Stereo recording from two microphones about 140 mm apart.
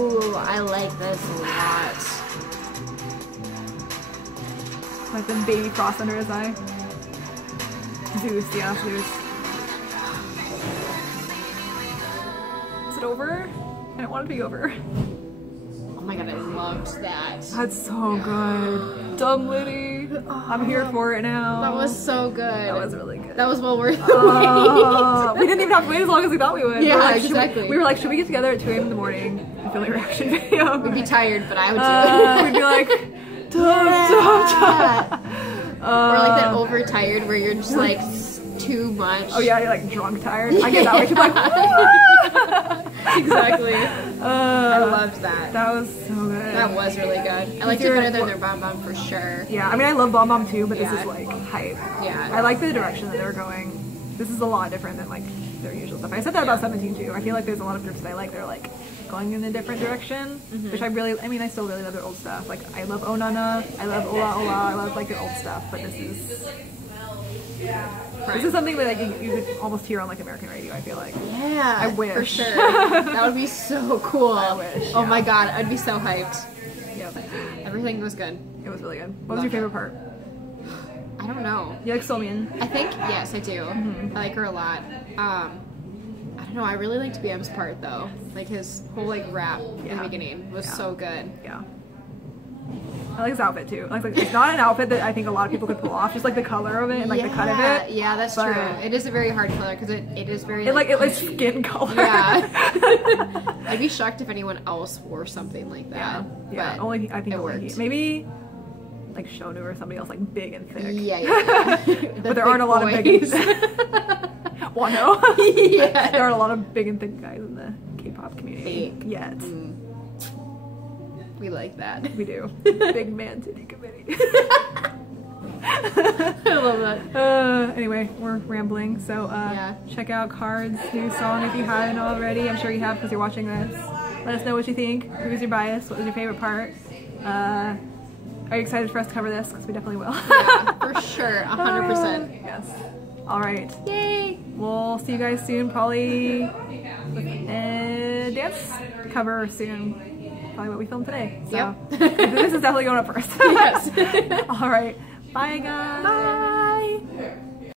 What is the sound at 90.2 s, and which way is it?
A woman's voice, 30° right (ahead or behind).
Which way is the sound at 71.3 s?
25° right (ahead or behind).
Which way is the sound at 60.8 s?
15° left (ahead or behind).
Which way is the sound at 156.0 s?
30° right (ahead or behind).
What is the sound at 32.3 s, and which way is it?
A woman's voice, 30° right (ahead or behind).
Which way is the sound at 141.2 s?
30° right (ahead or behind).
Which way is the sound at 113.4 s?
35° right (ahead or behind).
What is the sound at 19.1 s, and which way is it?
Music, 10° left (ahead or behind).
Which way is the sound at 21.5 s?
25° right (ahead or behind).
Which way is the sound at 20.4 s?
15° left (ahead or behind).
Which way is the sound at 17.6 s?
10° left (ahead or behind).